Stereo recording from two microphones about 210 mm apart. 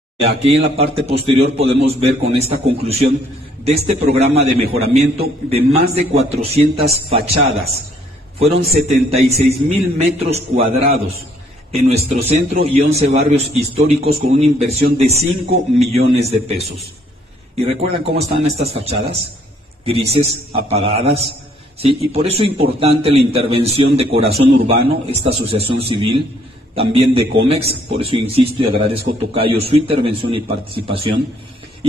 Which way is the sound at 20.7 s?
30° right (ahead or behind).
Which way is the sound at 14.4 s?
30° right (ahead or behind).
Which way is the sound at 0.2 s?
30° right (ahead or behind).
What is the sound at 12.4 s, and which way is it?
A man's voice, 50° right (ahead or behind).